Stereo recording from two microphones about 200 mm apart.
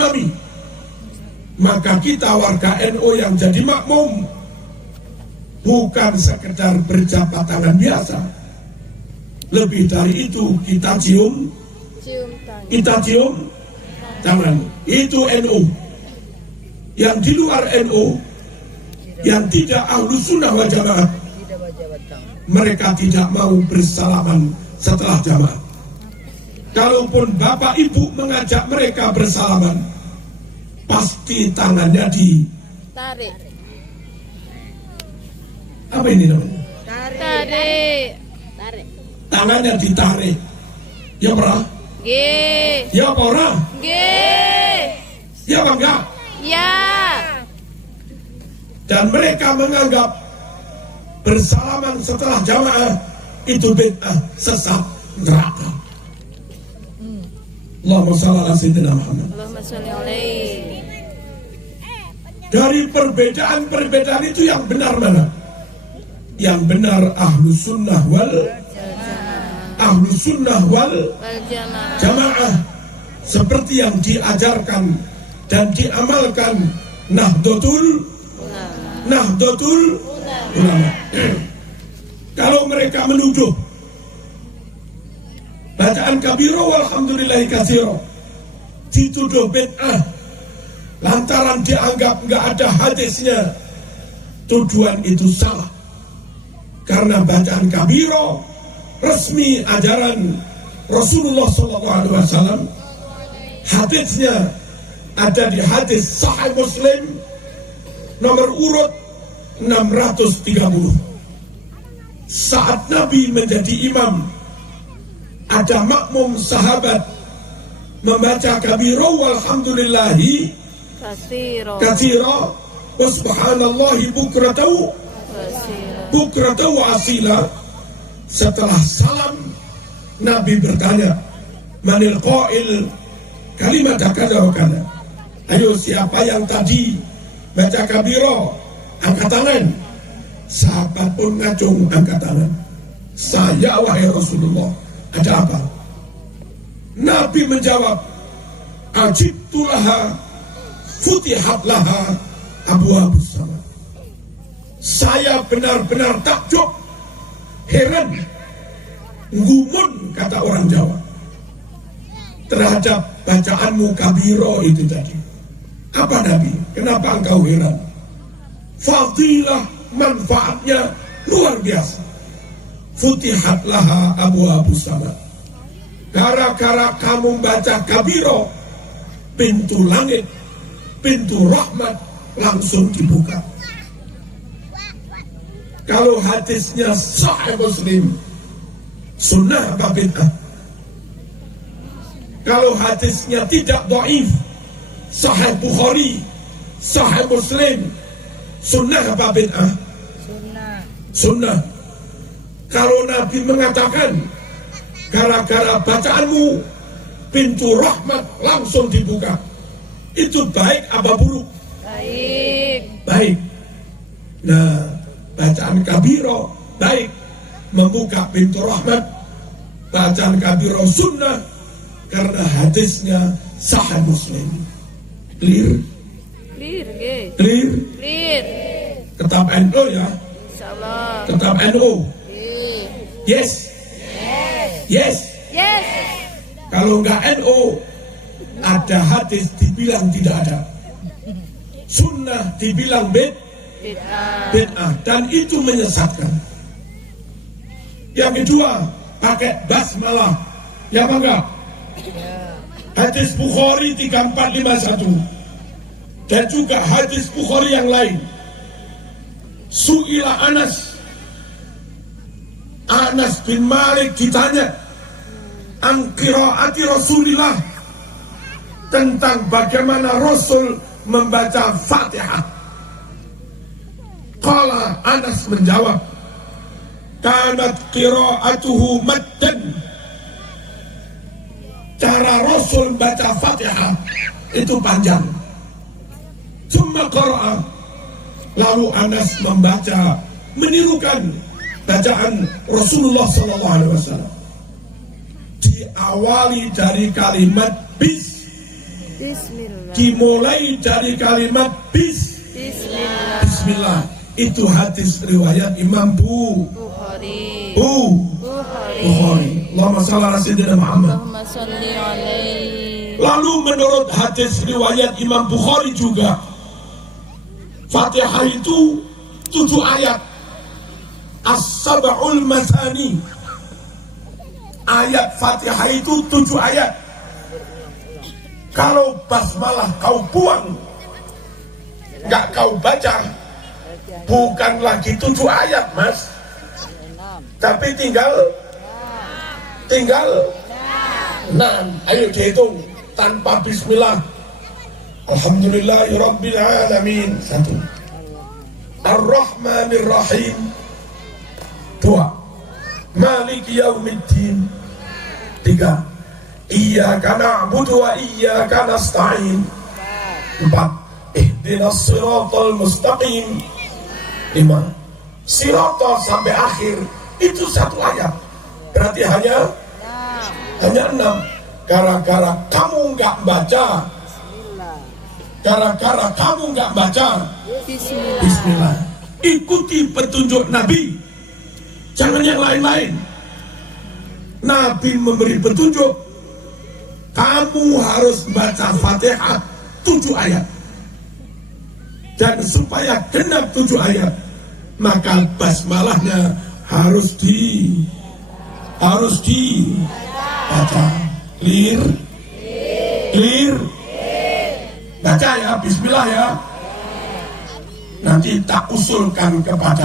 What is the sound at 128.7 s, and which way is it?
A man's voice, 50° left (ahead or behind).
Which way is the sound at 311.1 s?
20° right (ahead or behind).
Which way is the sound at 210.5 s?
50° left (ahead or behind).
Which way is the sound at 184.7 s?
60° right (ahead or behind).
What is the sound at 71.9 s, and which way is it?
Speech, 50° left (ahead or behind).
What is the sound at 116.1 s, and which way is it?
A man's voice, 50° left (ahead or behind).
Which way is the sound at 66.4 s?
50° left (ahead or behind).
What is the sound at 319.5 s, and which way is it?
Speech, 25° left (ahead or behind).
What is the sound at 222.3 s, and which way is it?
A man's voice, 50° left (ahead or behind).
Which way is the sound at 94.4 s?
50° left (ahead or behind).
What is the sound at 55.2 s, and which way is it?
A man's voice, 50° left (ahead or behind).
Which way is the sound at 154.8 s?
50° left (ahead or behind).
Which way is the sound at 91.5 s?
50° left (ahead or behind).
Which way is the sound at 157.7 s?
50° left (ahead or behind).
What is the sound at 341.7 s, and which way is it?
A man's voice, 30° right (ahead or behind).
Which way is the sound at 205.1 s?
50° left (ahead or behind).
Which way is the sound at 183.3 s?
60° right (ahead or behind).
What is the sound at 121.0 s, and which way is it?
Speech, 10° left (ahead or behind).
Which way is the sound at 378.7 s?
15° right (ahead or behind).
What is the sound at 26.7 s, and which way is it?
A man's voice, 50° left (ahead or behind).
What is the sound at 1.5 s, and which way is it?
Music, 50° left (ahead or behind).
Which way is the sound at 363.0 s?
40° right (ahead or behind).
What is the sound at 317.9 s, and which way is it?
A man's voice, 25° left (ahead or behind).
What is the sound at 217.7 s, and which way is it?
Speech, 50° left (ahead or behind).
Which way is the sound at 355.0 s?
55° left (ahead or behind).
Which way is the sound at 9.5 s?
50° left (ahead or behind).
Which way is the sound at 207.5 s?
50° left (ahead or behind).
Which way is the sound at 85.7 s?
50° left (ahead or behind).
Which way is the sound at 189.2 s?
50° left (ahead or behind).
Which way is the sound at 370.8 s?
35° right (ahead or behind).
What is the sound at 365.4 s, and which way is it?
A man's voice, 45° right (ahead or behind).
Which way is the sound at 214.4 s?
50° left (ahead or behind).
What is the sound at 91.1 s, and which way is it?
Music, 50° left (ahead or behind).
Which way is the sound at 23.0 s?
50° left (ahead or behind).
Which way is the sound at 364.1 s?
45° left (ahead or behind).